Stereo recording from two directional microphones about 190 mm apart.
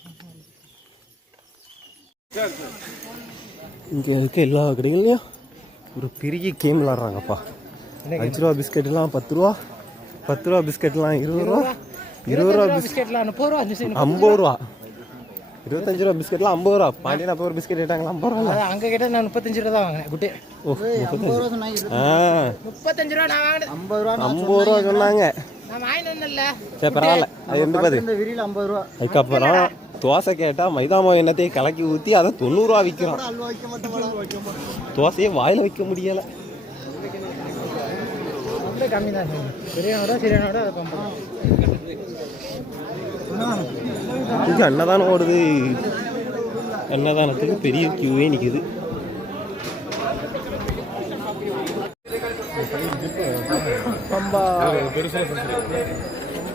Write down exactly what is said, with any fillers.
இங்கே இருக்க எல்லா கடைகள்லையும் ஒரு பெரிய கேம் விளாட்றாங்கப்பா. அஞ்சு ரூபா பிஸ்கெட்லாம் பத்து ரூபா, பத்து ரூபா பிஸ்கெட்லாம் இருபது ரூபா, இருபது ரூபா பிஸ்கெட்லாம் முப்பது ரூபா, ஐம்பது ரூபா, இருபத்தஞ்சு ரூபா பிஸ்கெட்லாம் ஐம்பது ரூபா. பாண்டி நாற்பது ரூபா பிஸ்கெட் கேட்டாங்களா? ஐம்பது ரூபா. அங்கே கேட்டால் நான் முப்பத்தஞ்சு ரூபா தான் வாங்கினேன் குட்டி. ஓ முப்பத்தஞ்சு ரூபா நான் வாங்கினேன். ஐம்பது ரூபா ஐம்பது ரூபா சொன்னாங்க. நான் வாங்கினேன் இல்லை. சரி பரவாயில்ல. அது எந்த பாது விரியில் ஐம்பது ரூபா. அதுக்கப்புறம் தோசை கேட்டால் மைதா மாவு எண்ணத்தையும் கலக்கி ஊற்றி அதை தொண்ணூறுரூவா விற்கிறோம். தோசையை வாயில் வைக்க முடியலை. கம்மி தான் சரியானோட சரியானோட இது அன்னதானம் ஓடுது. அன்னதானத்துக்கு பெரிய கியூவே நிற்குது.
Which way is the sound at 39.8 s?
50° left (ahead or behind).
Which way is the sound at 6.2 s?
5° left (ahead or behind).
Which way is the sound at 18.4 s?
40° left (ahead or behind).